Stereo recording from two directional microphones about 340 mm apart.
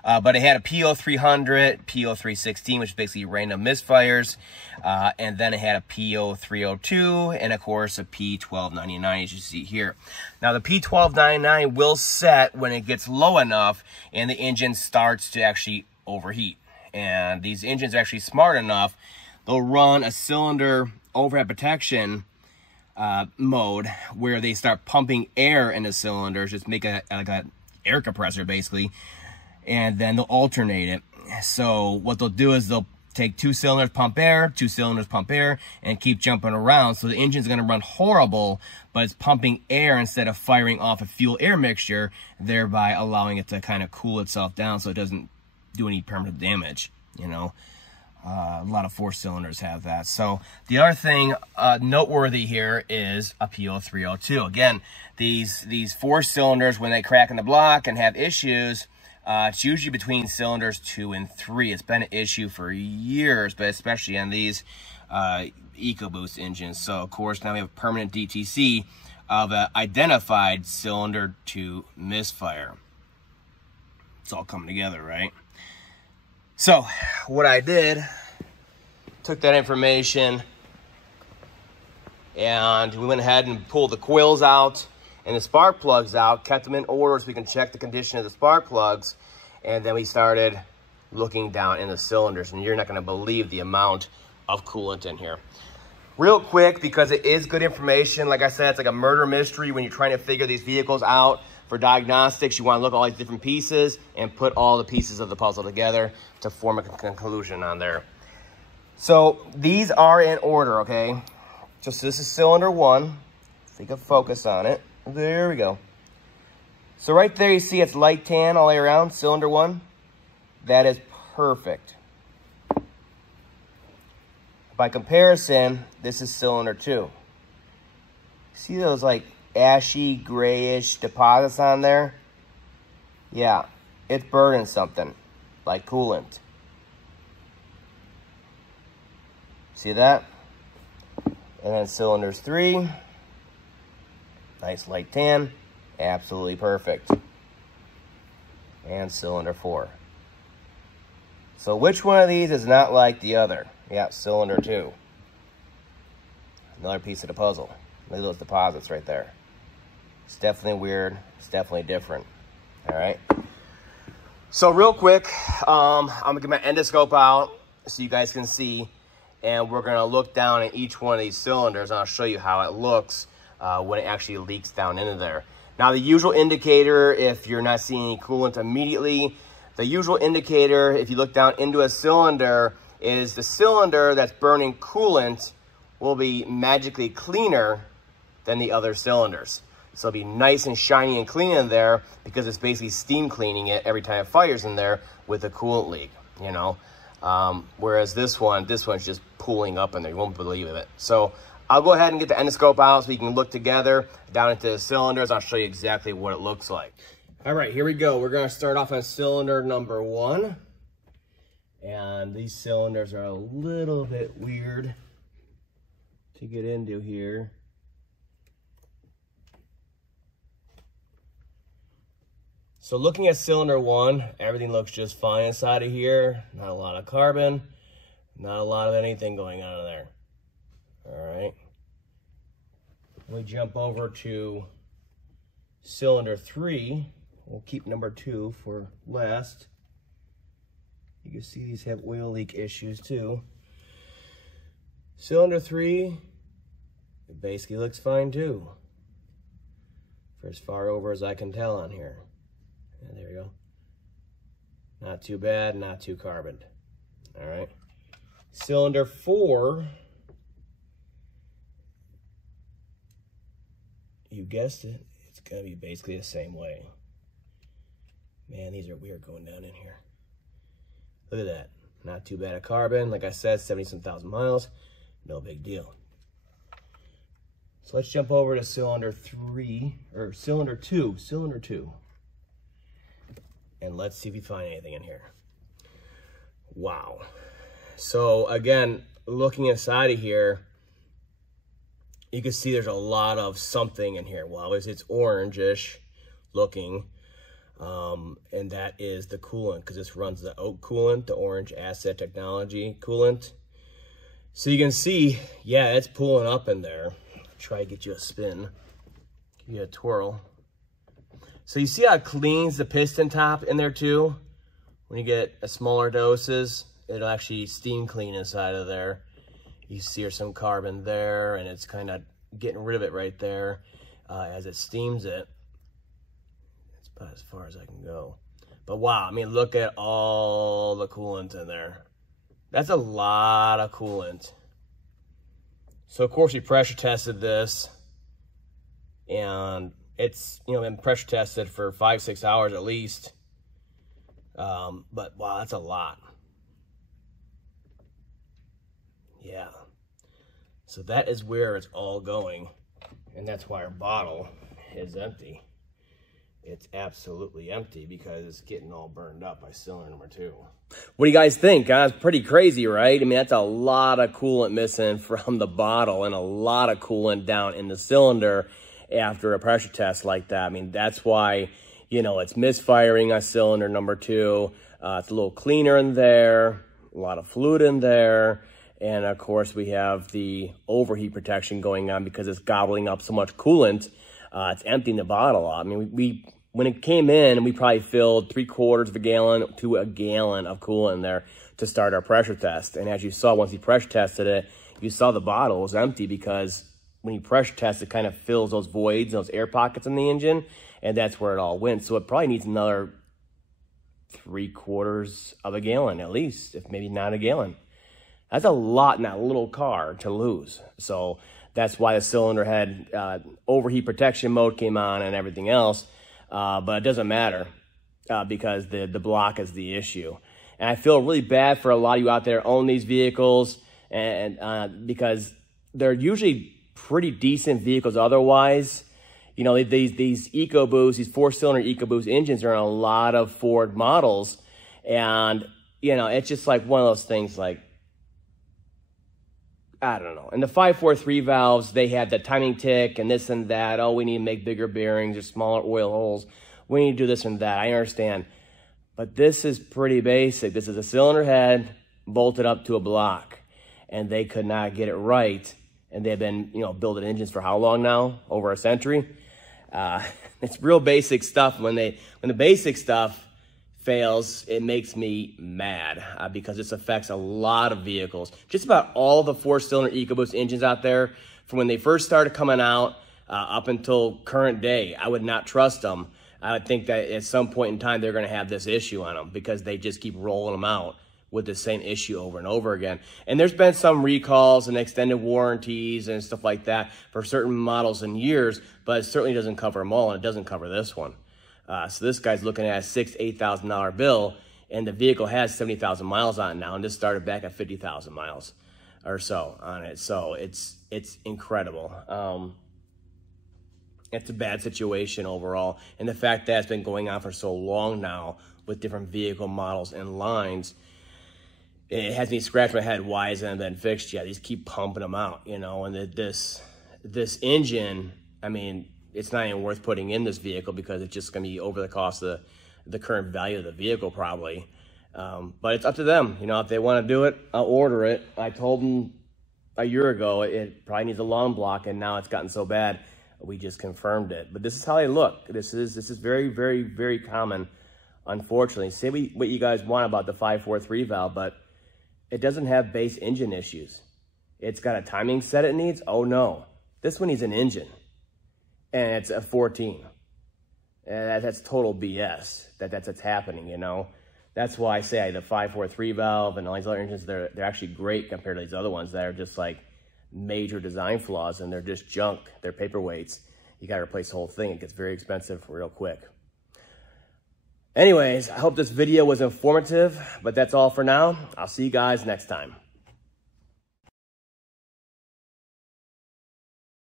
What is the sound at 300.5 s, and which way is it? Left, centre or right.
Speech, centre.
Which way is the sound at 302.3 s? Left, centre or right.
Centre.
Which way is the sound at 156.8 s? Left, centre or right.
Centre.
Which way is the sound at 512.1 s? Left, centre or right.
Centre.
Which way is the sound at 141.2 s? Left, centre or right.
Centre.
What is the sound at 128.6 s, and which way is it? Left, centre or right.
Speech, centre.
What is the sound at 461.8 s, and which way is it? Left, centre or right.
Speech, centre.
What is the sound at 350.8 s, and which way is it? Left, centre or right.
Speech, centre.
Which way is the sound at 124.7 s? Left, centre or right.
Centre.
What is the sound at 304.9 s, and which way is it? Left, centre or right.
Speech, centre.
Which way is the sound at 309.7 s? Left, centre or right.
Centre.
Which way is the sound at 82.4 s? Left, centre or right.
Centre.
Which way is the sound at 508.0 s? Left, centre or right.
Centre.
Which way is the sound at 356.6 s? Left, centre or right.
Centre.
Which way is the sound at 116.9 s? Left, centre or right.
Centre.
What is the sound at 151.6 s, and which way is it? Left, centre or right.
Speech, centre.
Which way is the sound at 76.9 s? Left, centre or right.
Centre.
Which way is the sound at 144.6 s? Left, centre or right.
Centre.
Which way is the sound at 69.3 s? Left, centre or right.
Centre.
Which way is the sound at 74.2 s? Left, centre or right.
Centre.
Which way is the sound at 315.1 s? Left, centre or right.
Centre.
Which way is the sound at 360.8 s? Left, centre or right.
Centre.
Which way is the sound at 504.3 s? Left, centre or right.
Centre.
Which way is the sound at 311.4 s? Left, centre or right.
Centre.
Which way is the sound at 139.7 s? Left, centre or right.
Centre.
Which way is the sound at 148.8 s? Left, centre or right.
Centre.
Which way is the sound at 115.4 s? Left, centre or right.
Centre.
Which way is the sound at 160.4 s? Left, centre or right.
Centre.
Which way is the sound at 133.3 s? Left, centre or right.
Centre.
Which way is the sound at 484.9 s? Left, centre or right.
Centre.